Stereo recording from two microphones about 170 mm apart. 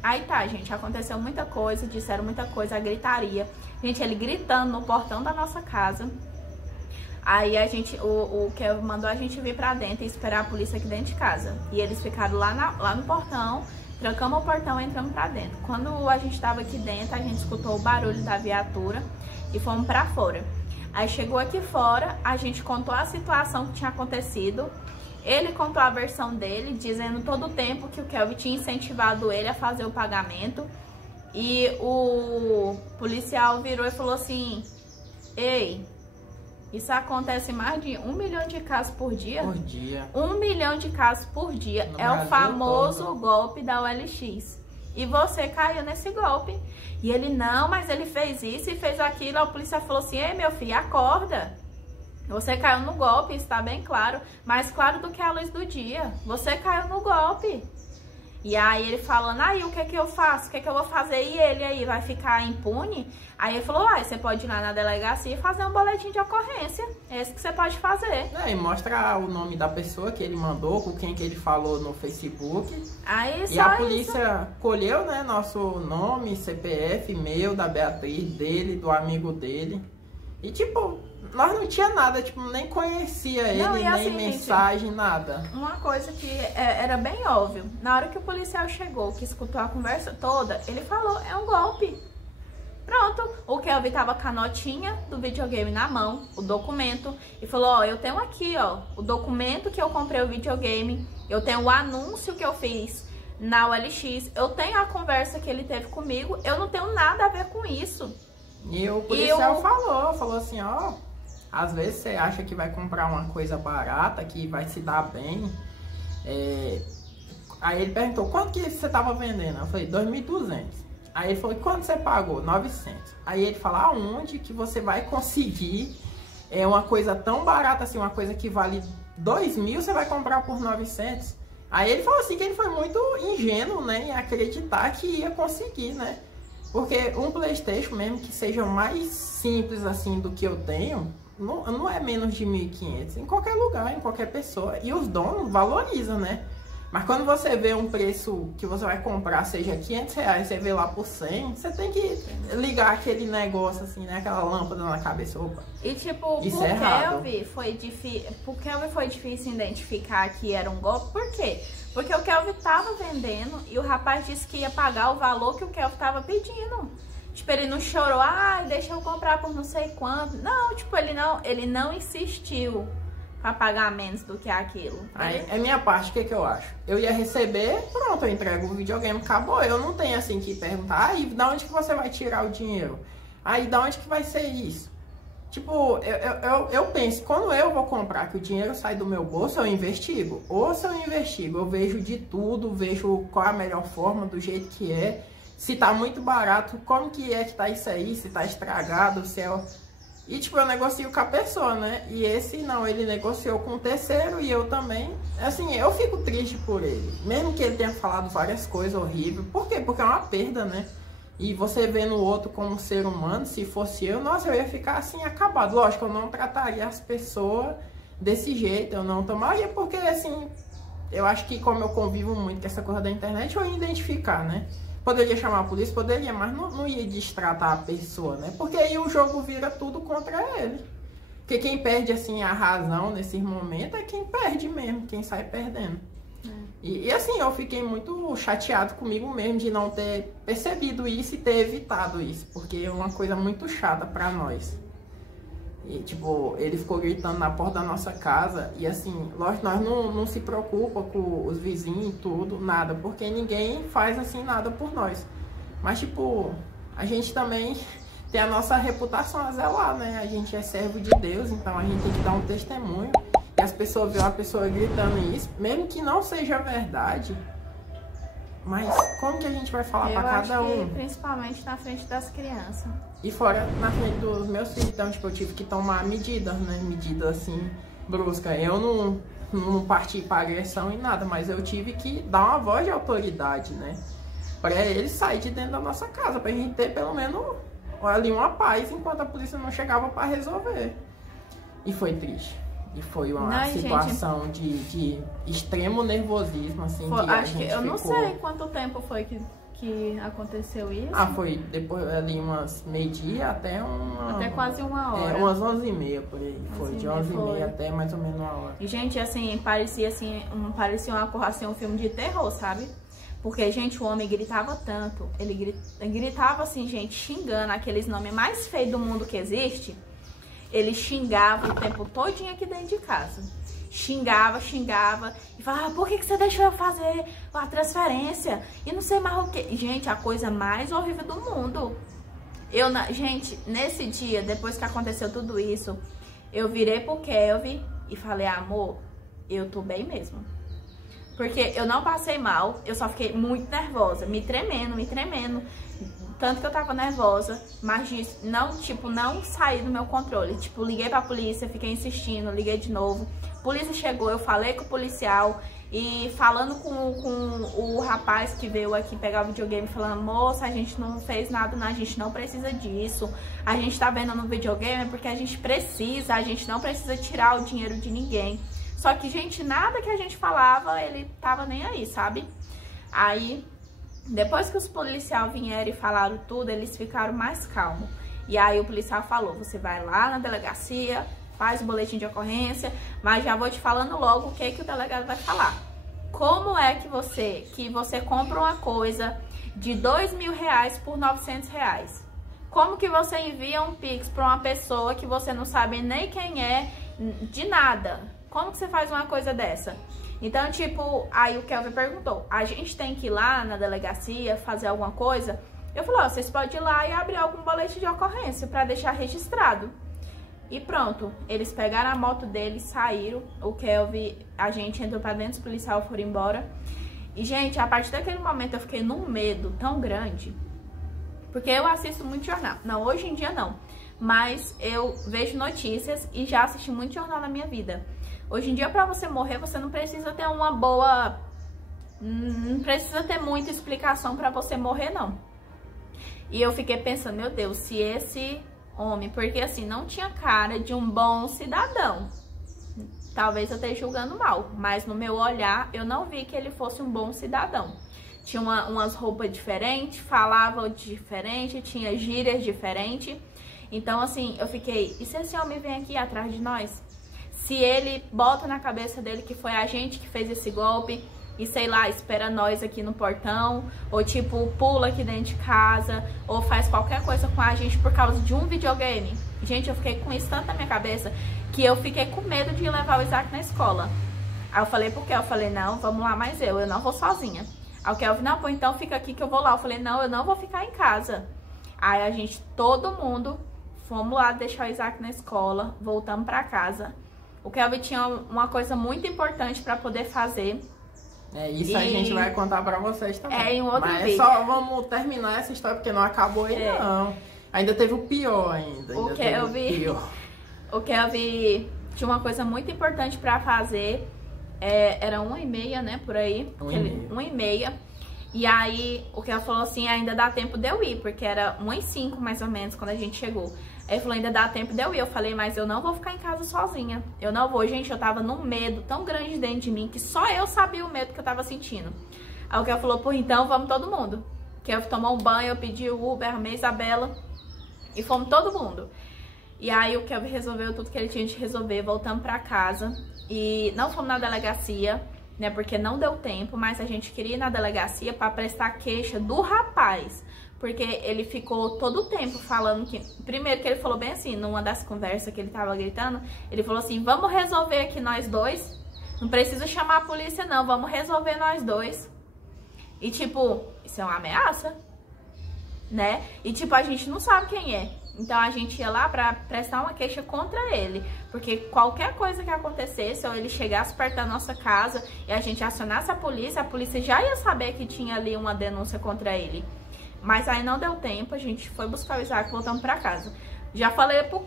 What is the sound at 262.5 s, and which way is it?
A woman's voice, 20° right (ahead or behind).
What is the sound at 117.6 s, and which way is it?
Speech, 20° right (ahead or behind).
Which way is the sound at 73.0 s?
10° left (ahead or behind).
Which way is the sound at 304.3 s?
10° left (ahead or behind).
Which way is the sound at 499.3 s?
10° left (ahead or behind).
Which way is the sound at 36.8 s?
10° left (ahead or behind).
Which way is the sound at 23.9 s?
10° left (ahead or behind).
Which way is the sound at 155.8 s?
10° left (ahead or behind).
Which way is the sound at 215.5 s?
20° right (ahead or behind).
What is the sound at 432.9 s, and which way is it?
A woman's voice, 10° left (ahead or behind).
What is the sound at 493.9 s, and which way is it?
A woman's voice, 20° right (ahead or behind).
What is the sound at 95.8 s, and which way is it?
A woman's voice, 10° left (ahead or behind).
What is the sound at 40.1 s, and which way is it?
A woman's voice, 10° left (ahead or behind).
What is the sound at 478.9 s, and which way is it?
A woman's voice, 10° left (ahead or behind).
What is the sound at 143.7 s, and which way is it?
Speech, 25° right (ahead or behind).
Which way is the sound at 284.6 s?
20° right (ahead or behind).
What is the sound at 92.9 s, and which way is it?
A woman's voice, 10° left (ahead or behind).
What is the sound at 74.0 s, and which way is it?
A woman's voice, 20° right (ahead or behind).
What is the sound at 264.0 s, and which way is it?
Speech, centre (ahead or behind).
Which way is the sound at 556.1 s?
10° left (ahead or behind).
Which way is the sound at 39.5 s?
20° right (ahead or behind).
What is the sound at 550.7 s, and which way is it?
A woman's voice, 10° left (ahead or behind).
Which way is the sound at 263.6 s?
20° right (ahead or behind).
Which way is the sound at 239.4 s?
20° right (ahead or behind).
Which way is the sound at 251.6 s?
20° right (ahead or behind).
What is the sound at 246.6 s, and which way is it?
A woman's voice, 20° right (ahead or behind).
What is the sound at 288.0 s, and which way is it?
Speech, 20° right (ahead or behind).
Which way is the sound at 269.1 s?
20° right (ahead or behind).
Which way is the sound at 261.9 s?
Centre (ahead or behind).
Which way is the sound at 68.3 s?
20° right (ahead or behind).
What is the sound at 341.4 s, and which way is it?
A woman's voice, 10° left (ahead or behind).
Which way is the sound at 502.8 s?
10° left (ahead or behind).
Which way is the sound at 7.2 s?
10° left (ahead or behind).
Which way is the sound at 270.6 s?
15° left (ahead or behind).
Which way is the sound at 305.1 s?
20° right (ahead or behind).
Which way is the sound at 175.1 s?
20° right (ahead or behind).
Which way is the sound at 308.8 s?
10° left (ahead or behind).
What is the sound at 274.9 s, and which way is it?
A woman's voice, 20° right (ahead or behind).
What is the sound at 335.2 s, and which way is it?
A woman's voice, 10° left (ahead or behind).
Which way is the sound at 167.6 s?
15° left (ahead or behind).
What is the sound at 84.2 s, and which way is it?
A woman's voice, 20° right (ahead or behind).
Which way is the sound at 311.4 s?
10° left (ahead or behind).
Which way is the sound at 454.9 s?
10° left (ahead or behind).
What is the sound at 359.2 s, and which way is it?
A woman's voice, 15° left (ahead or behind).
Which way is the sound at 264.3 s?
20° right (ahead or behind).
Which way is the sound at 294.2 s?
20° right (ahead or behind).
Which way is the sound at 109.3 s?
20° right (ahead or behind).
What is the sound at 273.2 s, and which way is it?
A woman's voice, 20° right (ahead or behind).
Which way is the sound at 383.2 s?
10° left (ahead or behind).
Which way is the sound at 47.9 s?
10° left (ahead or behind).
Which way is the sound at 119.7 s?
20° right (ahead or behind).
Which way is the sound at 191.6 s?
20° right (ahead or behind).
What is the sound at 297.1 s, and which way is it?
A woman's voice, 15° left (ahead or behind).